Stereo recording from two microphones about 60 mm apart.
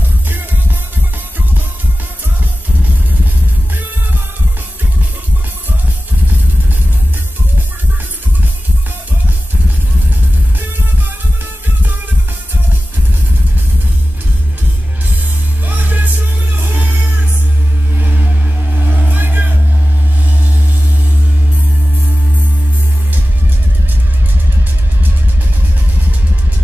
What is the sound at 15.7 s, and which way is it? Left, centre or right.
Music, right.